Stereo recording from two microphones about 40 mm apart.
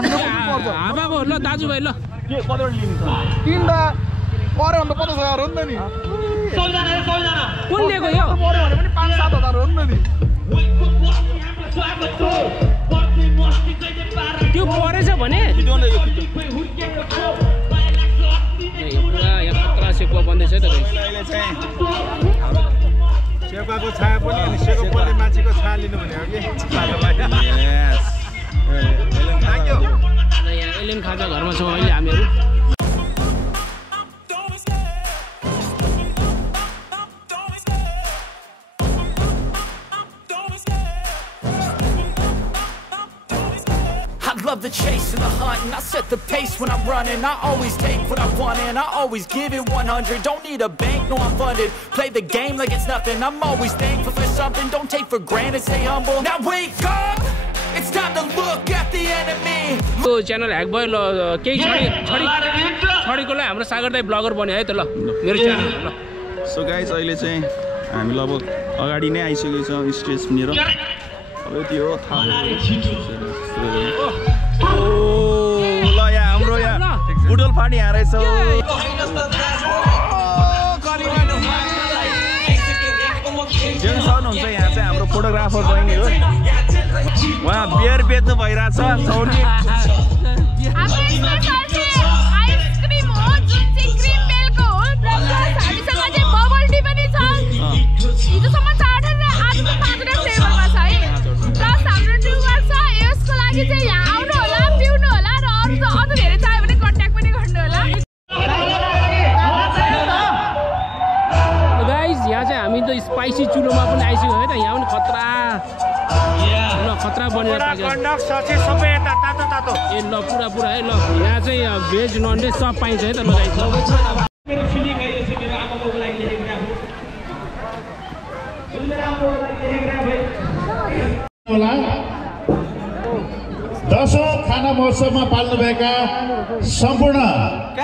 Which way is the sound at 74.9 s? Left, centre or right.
Right.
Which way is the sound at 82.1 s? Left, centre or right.
Right.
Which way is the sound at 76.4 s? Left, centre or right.
Right.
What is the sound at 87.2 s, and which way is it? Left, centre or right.
Speech, right.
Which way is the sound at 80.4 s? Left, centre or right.
Right.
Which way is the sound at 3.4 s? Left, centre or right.
Right.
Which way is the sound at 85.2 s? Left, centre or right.
Right.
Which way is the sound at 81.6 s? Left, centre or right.
Right.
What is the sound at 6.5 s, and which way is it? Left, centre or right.
A man's voice, right.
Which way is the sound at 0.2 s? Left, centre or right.
Right.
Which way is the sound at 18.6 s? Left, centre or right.
Left.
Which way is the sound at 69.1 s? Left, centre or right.
Right.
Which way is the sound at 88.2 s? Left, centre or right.
Centre.